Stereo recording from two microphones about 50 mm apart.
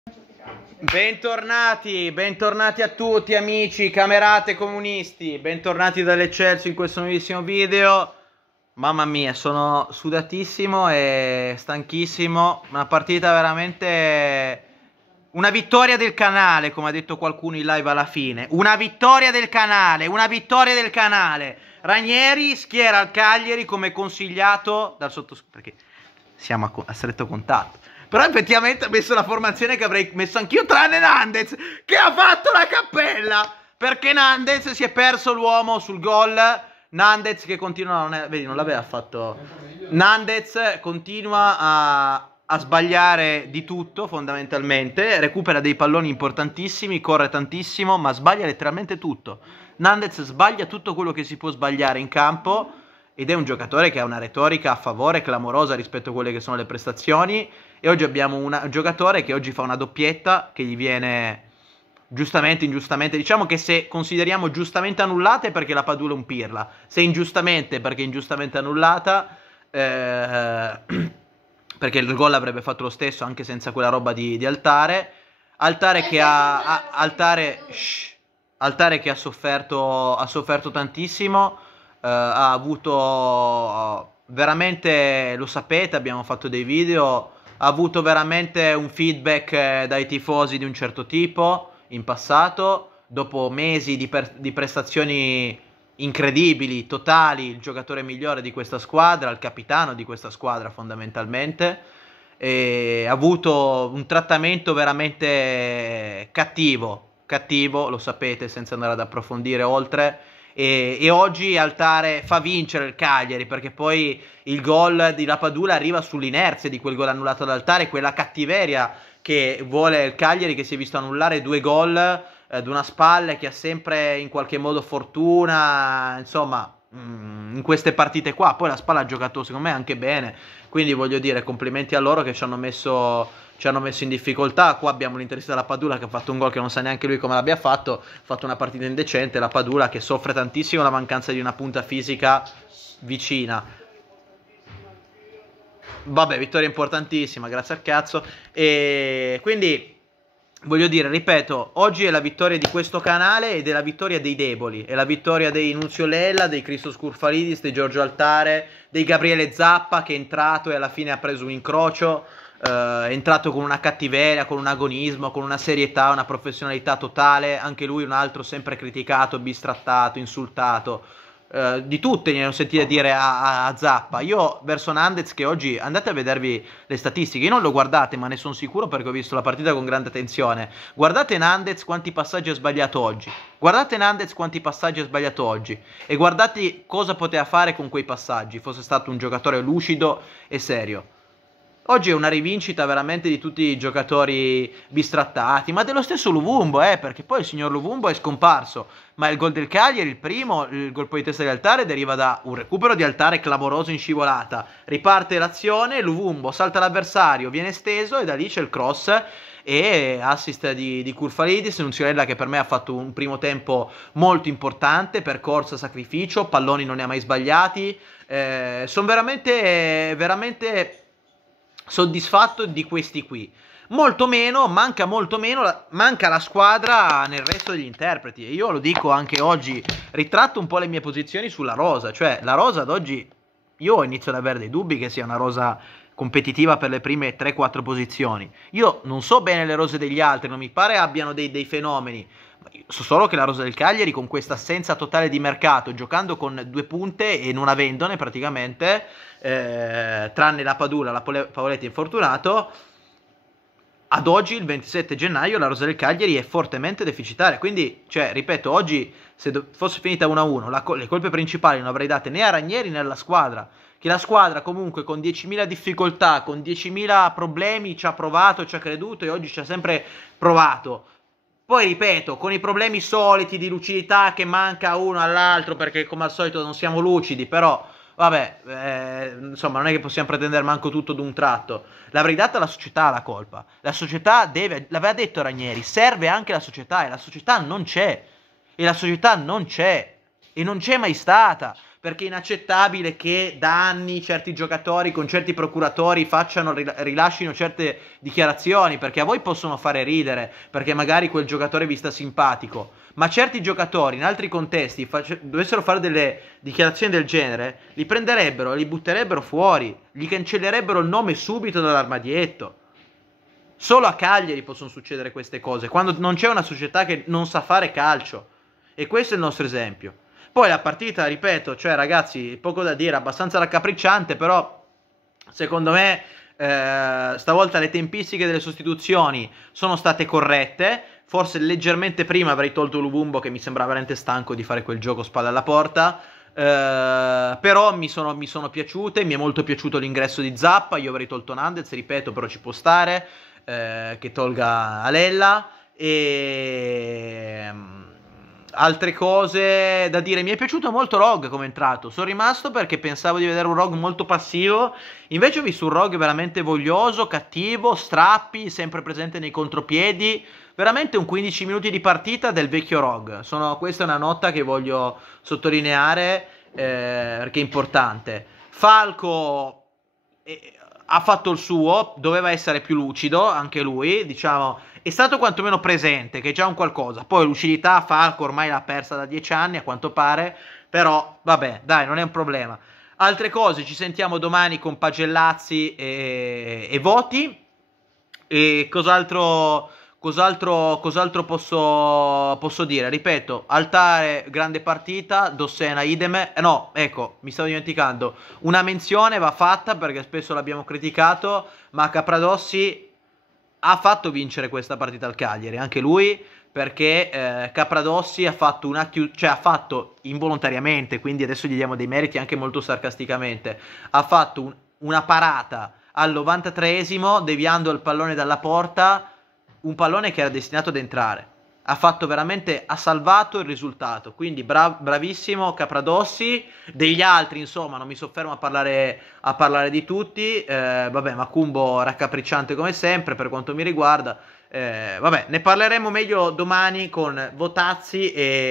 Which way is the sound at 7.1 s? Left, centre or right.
Right.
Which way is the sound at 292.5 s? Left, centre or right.
Centre.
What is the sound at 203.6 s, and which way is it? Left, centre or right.
A man's voice, centre.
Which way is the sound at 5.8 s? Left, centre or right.
Right.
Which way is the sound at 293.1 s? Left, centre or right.
Right.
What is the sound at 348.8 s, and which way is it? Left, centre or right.
Speech, right.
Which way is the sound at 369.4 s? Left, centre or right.
Centre.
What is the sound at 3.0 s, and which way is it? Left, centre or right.
Speech, right.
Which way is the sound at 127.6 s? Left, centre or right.
Centre.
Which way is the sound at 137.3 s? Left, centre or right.
Centre.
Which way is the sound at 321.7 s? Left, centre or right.
Right.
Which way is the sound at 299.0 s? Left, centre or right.
Centre.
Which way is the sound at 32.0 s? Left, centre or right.
Right.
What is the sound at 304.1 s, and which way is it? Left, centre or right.
A man's voice, centre.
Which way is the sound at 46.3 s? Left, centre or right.
Right.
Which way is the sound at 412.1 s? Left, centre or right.
Right.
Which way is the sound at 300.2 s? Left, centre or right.
Right.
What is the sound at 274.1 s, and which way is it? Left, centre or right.
A man's voice, right.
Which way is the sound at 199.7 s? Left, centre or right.
Right.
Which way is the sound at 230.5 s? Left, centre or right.
Centre.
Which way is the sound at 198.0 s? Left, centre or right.
Right.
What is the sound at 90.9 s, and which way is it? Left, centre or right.
Speech, right.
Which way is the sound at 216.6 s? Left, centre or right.
Centre.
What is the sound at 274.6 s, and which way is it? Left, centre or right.
Speech, right.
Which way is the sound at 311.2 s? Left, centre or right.
Right.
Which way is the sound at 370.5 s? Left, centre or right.
Right.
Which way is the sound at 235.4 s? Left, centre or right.
Right.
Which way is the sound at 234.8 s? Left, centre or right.
Centre.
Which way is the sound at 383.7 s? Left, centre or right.
Centre.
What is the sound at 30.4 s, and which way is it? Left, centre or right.
Speech, centre.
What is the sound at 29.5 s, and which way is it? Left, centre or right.
A man's voice, right.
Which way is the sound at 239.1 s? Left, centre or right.
Right.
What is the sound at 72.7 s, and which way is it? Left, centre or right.
Speech, right.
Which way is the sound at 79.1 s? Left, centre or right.
Right.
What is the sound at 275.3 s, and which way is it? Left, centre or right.
A man's voice, centre.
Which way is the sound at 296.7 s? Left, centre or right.
Right.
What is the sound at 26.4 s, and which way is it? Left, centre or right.
Speech, centre.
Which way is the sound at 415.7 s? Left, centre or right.
Right.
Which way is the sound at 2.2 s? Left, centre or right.
Right.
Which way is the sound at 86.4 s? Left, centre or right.
Right.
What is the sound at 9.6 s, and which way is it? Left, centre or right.
A man's voice, right.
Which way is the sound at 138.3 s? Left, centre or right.
Centre.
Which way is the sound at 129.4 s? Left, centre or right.
Right.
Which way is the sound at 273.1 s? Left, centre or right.
Right.